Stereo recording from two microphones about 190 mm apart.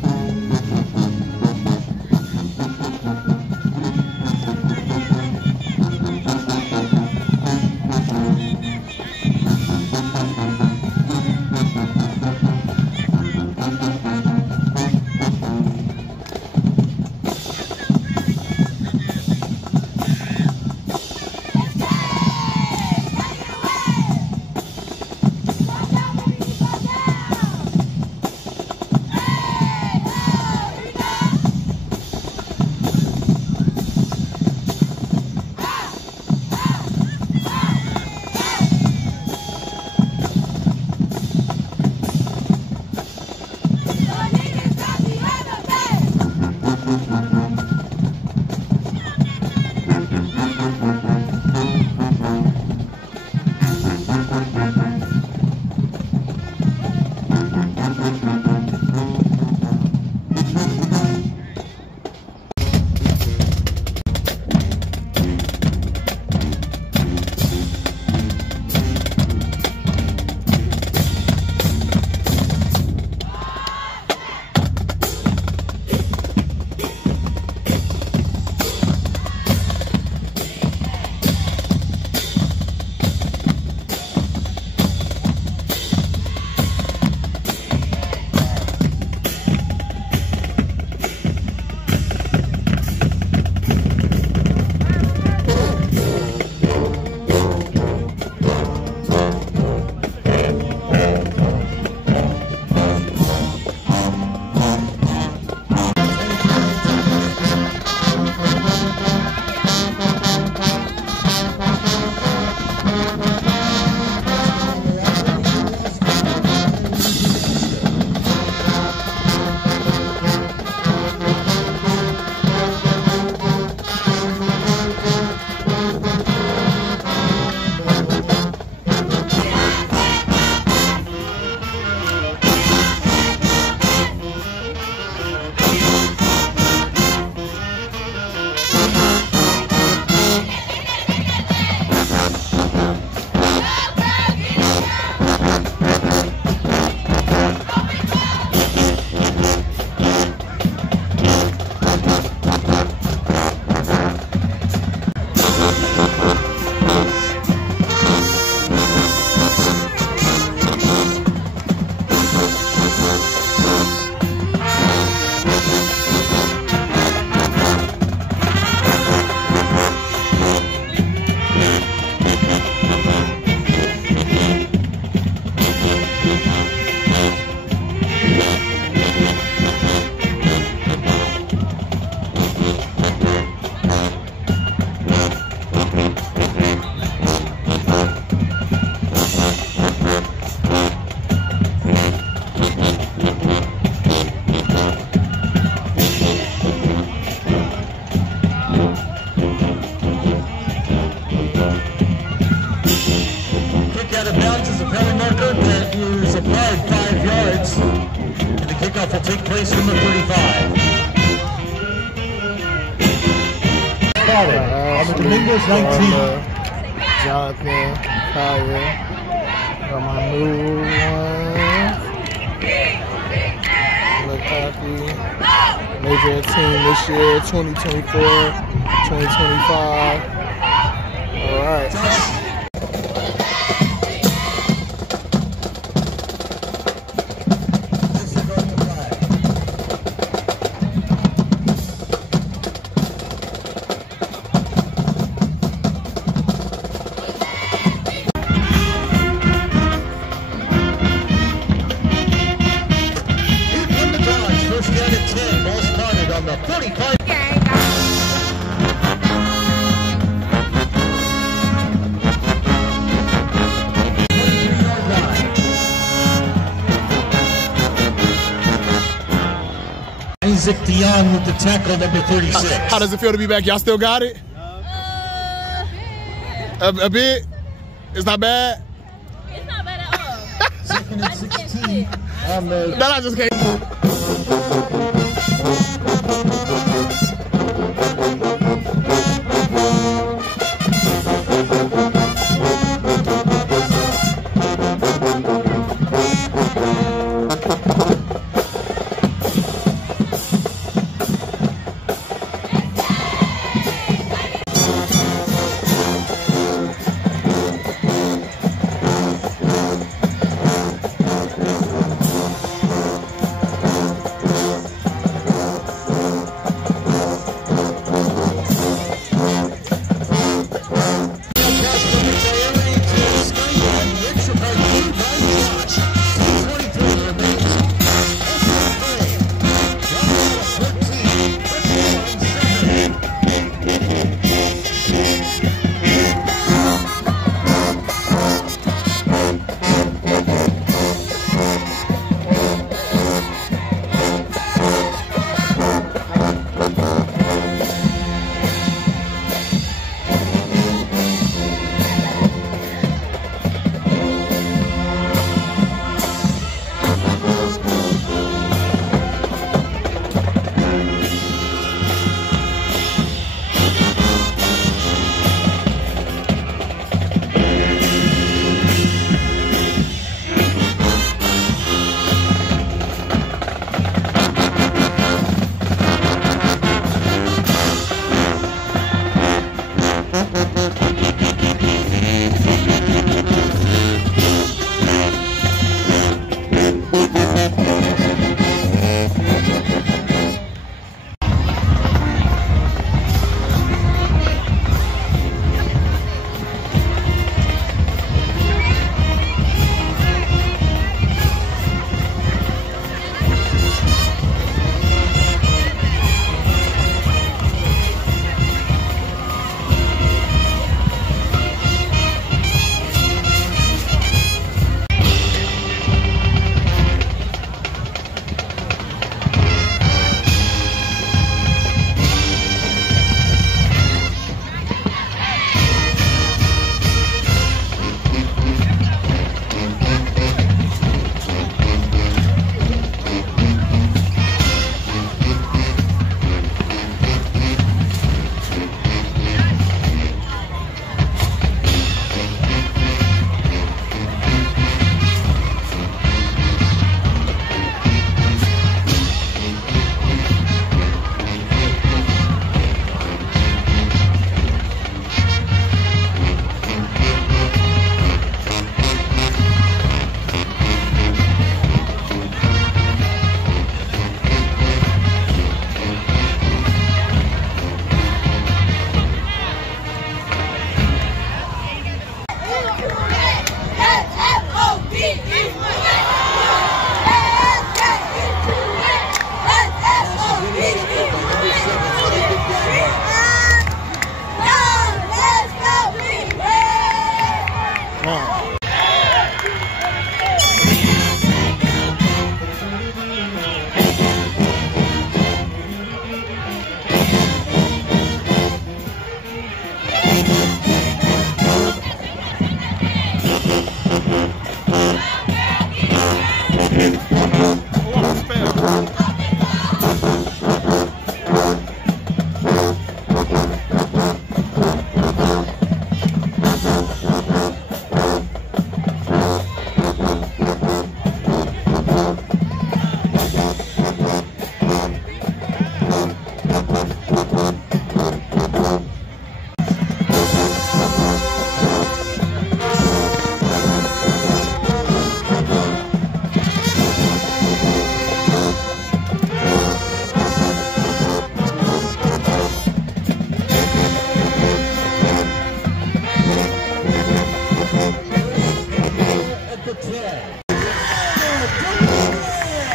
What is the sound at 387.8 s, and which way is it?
Music, 45° left (ahead or behind).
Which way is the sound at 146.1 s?
10° left (ahead or behind).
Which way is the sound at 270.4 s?
60° left (ahead or behind).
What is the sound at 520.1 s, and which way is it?
Music, 10° right (ahead or behind).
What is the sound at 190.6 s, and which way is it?
Vehicle, 15° right (ahead or behind).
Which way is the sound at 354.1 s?
30° left (ahead or behind).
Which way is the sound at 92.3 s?
45° right (ahead or behind).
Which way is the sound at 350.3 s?
35° left (ahead or behind).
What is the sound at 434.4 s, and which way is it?
Music, 50° left (ahead or behind).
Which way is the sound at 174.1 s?
35° right (ahead or behind).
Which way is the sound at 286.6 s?
20° left (ahead or behind).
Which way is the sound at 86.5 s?
30° left (ahead or behind).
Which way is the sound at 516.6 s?
5° left (ahead or behind).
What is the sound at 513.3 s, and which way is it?
Music, 10° left (ahead or behind).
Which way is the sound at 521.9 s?
20° left (ahead or behind).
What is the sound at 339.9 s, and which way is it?
Music, 25° left (ahead or behind).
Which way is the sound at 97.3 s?
30° right (ahead or behind).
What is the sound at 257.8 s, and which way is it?
Music, centre (ahead or behind).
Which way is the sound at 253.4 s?
35° right (ahead or behind).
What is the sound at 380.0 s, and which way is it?
Music, 15° right (ahead or behind).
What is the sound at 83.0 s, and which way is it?
Music, 35° left (ahead or behind).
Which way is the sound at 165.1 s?
25° left (ahead or behind).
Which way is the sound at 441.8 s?
50° left (ahead or behind).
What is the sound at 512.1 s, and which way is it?
Music, 25° left (ahead or behind).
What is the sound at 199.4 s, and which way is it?
Music, 35° right (ahead or behind).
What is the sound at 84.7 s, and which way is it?
Percussion, 35° left (ahead or behind).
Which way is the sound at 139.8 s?
25° left (ahead or behind).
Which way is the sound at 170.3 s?
25° right (ahead or behind).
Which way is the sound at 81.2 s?
40° left (ahead or behind).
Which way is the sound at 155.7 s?
15° right (ahead or behind).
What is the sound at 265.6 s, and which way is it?
Music, 15° right (ahead or behind).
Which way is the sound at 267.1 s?
35° right (ahead or behind).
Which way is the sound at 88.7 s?
40° right (ahead or behind).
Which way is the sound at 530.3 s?
15° left (ahead or behind).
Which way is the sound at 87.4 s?
30° left (ahead or behind).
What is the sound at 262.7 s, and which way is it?
Music, 20° right (ahead or behind).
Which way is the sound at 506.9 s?
40° right (ahead or behind).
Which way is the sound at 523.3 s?
35° left (ahead or behind).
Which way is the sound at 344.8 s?
5° left (ahead or behind).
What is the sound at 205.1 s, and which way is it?
Music, 30° left (ahead or behind).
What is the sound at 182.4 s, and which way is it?
Music, 30° right (ahead or behind).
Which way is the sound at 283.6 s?
10° left (ahead or behind).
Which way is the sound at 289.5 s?
5° left (ahead or behind).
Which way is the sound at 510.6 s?
10° left (ahead or behind).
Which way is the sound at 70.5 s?
40° left (ahead or behind).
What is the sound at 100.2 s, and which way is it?
Music, 40° right (ahead or behind).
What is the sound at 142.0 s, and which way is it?
Music, 10° right (ahead or behind).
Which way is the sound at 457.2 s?
50° left (ahead or behind).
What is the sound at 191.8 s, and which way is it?
Music, 25° right (ahead or behind).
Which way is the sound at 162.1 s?
20° right (ahead or behind).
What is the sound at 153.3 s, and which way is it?
Music, centre (ahead or behind).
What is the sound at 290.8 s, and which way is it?
Music, 10° left (ahead or behind).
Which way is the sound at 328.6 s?
15° right (ahead or behind).